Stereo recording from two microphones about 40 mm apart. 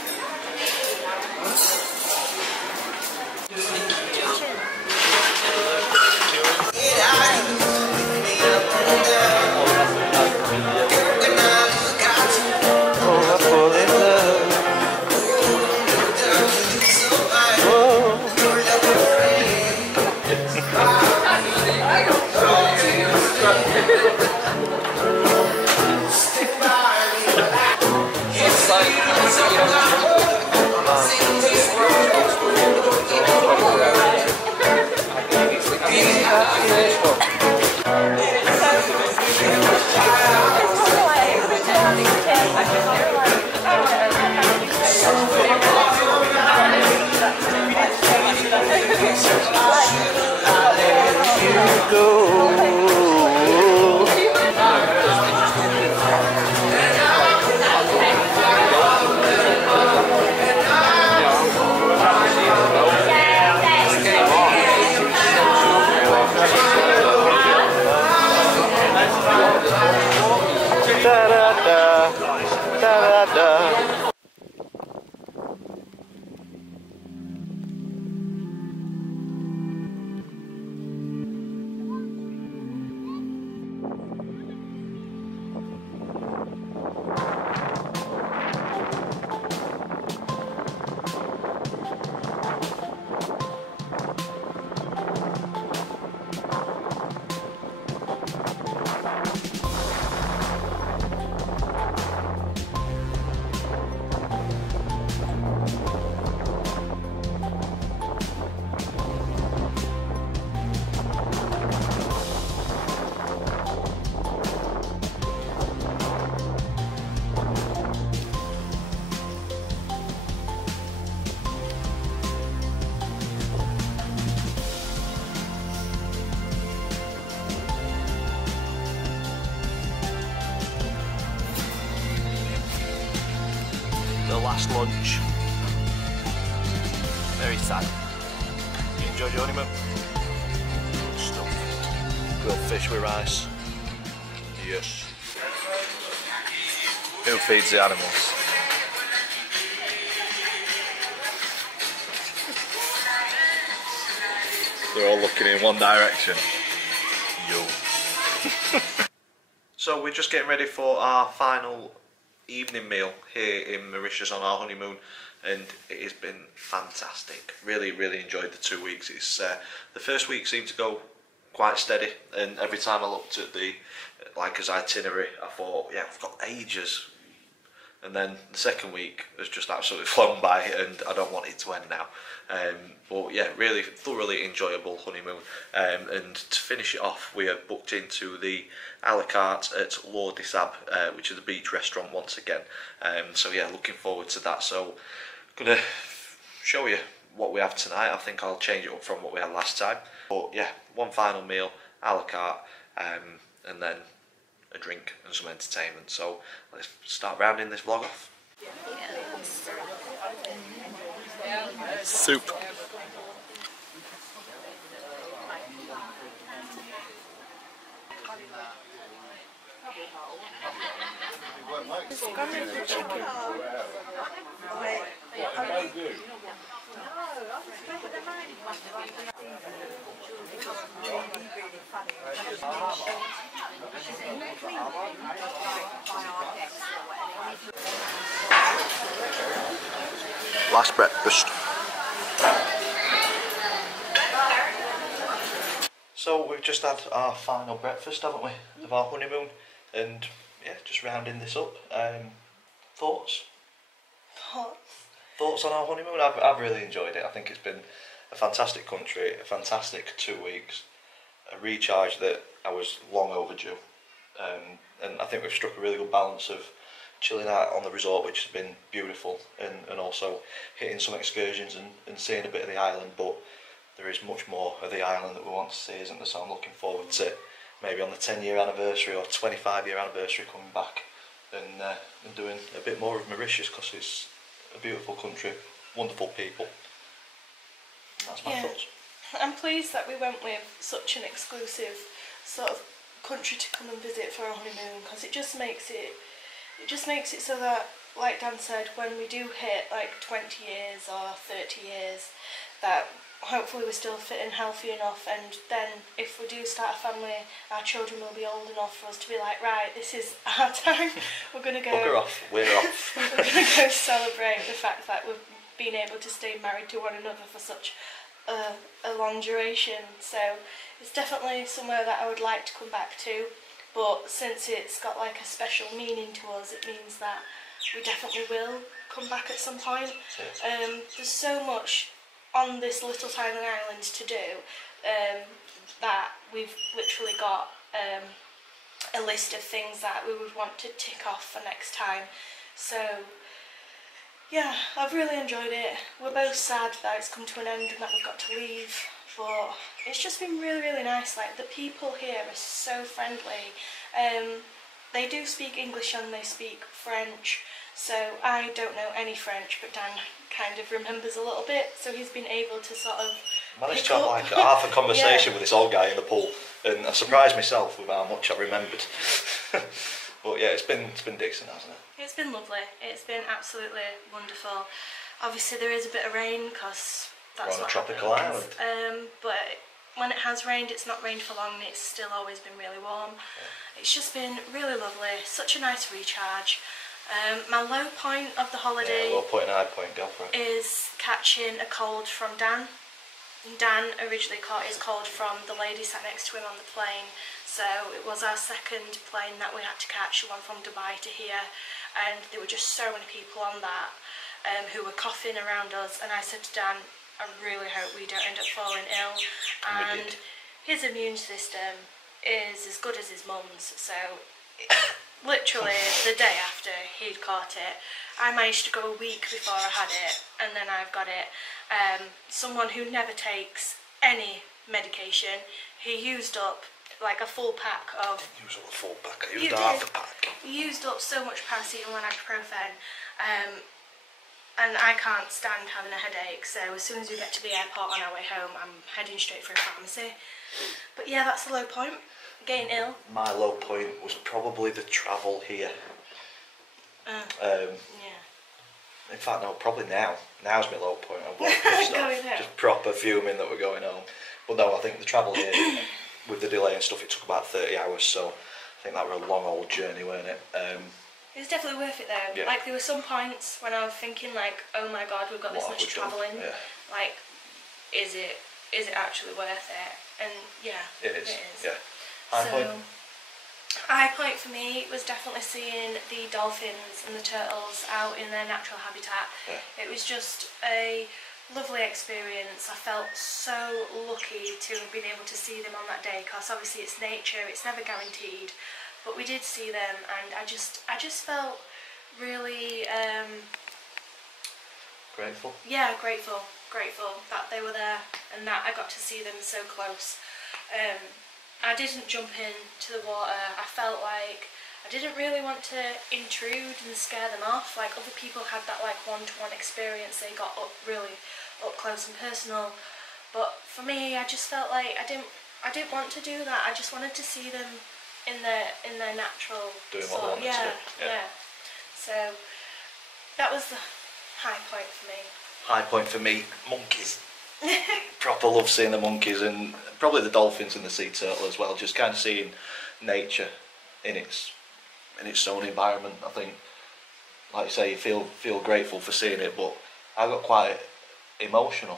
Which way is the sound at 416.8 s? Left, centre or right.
Centre.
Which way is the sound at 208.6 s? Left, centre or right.
Centre.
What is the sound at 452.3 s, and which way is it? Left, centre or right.
Speech, centre.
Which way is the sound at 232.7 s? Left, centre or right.
Right.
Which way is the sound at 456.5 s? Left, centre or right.
Centre.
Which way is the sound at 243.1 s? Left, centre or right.
Right.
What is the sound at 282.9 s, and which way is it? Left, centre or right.
Speech, centre.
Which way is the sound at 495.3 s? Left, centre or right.
Centre.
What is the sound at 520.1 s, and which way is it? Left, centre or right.
Speech, centre.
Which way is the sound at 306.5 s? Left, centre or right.
Centre.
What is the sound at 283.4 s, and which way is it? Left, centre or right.
Speech, centre.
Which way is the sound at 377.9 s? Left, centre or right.
Centre.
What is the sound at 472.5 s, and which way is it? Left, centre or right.
A woman's voice, centre.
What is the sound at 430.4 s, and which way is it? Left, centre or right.
A woman's voice, centre.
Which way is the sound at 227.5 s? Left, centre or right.
Right.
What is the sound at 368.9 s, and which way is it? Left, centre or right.
A man's voice, centre.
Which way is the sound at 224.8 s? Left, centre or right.
Right.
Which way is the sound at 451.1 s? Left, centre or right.
Centre.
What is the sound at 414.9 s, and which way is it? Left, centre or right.
Speech, centre.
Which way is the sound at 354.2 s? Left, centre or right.
Centre.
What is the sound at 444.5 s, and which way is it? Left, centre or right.
A woman's voice, centre.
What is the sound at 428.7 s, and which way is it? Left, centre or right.
Speech, centre.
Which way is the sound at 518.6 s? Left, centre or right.
Centre.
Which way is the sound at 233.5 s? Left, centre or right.
Centre.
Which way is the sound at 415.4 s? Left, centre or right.
Centre.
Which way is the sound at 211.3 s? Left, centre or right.
Right.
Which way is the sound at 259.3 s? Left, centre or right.
Centre.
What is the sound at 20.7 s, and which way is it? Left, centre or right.
Music, centre.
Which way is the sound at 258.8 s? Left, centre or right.
Centre.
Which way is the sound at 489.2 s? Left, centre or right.
Centre.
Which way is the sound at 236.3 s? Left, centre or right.
Right.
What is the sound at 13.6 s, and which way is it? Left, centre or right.
Music, centre.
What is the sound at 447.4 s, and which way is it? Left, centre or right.
Speech, centre.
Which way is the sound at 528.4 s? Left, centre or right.
Centre.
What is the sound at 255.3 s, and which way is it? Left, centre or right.
Speech, centre.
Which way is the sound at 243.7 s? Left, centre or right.
Centre.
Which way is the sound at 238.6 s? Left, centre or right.
Right.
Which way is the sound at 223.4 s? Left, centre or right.
Centre.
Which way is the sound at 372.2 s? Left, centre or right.
Centre.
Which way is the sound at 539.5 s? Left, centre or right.
Centre.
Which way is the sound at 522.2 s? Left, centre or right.
Centre.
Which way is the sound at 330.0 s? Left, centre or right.
Centre.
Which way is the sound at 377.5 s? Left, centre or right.
Centre.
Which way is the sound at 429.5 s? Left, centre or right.
Centre.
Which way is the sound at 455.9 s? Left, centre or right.
Centre.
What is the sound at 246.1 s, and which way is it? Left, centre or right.
Speech, centre.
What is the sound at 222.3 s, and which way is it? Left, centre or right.
Chatter, right.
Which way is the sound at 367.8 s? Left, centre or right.
Centre.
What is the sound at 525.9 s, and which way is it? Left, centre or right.
Speech, centre.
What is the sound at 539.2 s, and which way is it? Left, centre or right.
Speech, centre.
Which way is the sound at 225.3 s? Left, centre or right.
Right.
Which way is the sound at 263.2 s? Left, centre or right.
Centre.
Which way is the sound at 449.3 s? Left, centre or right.
Centre.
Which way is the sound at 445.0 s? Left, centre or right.
Centre.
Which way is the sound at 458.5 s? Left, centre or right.
Centre.